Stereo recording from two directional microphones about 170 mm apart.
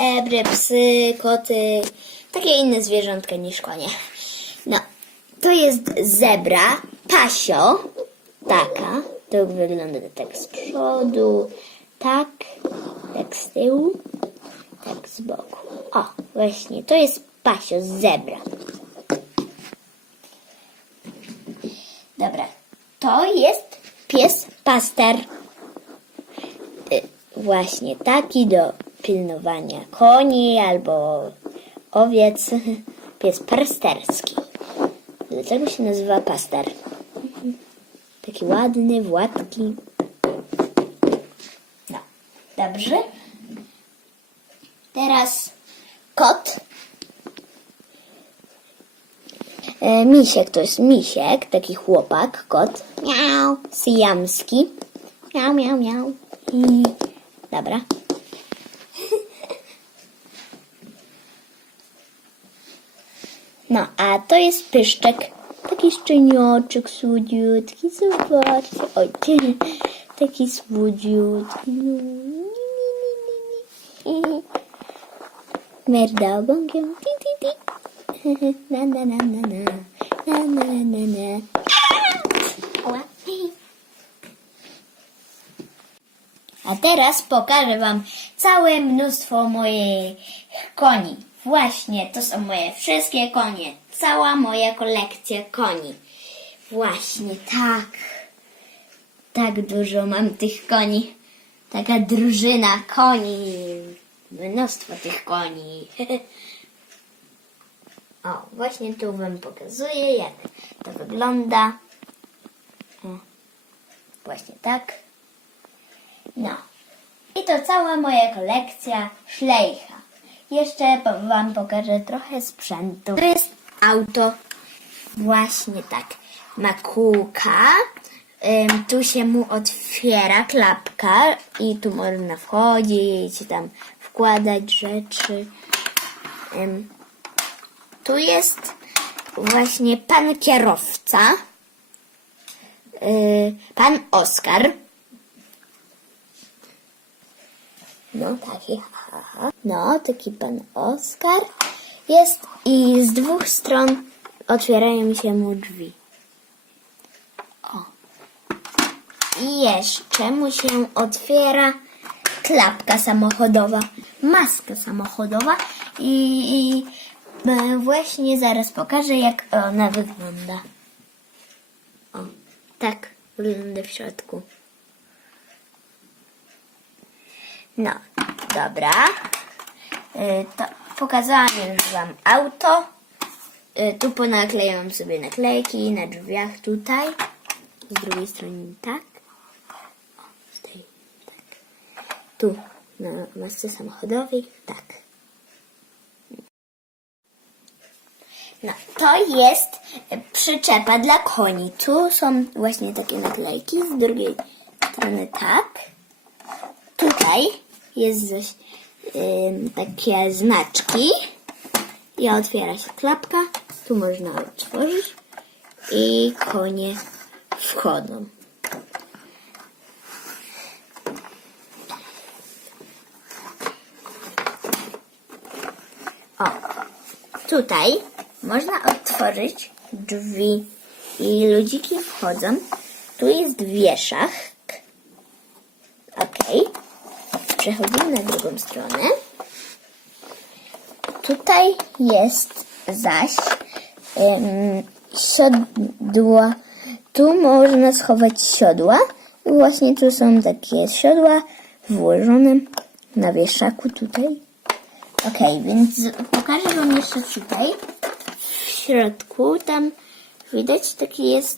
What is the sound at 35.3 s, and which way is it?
A woman's voice, 35° right (ahead or behind).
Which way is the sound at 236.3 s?
Centre (ahead or behind).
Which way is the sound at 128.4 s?
50° right (ahead or behind).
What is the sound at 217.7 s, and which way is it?
Speech, 30° right (ahead or behind).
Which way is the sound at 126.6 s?
55° right (ahead or behind).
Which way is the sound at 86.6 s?
30° right (ahead or behind).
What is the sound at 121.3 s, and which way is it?
A woman's voice, 25° right (ahead or behind).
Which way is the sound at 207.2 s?
30° right (ahead or behind).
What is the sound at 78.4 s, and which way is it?
A woman's voice, 40° right (ahead or behind).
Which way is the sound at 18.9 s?
10° right (ahead or behind).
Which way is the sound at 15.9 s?
40° right (ahead or behind).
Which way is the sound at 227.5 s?
20° right (ahead or behind).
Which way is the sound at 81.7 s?
40° right (ahead or behind).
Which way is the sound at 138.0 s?
55° right (ahead or behind).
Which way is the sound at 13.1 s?
40° right (ahead or behind).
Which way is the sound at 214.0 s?
25° right (ahead or behind).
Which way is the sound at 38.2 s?
45° right (ahead or behind).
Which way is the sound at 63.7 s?
40° right (ahead or behind).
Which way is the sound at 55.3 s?
40° right (ahead or behind).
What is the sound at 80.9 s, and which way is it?
Speech, 45° right (ahead or behind).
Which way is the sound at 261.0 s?
30° right (ahead or behind).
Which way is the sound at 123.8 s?
60° right (ahead or behind).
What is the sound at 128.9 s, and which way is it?
Speech, 50° right (ahead or behind).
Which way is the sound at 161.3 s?
45° right (ahead or behind).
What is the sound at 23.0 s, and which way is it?
A woman's voice, 45° right (ahead or behind).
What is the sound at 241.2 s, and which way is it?
A child's voice, 20° right (ahead or behind).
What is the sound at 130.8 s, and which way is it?
Speech, 35° right (ahead or behind).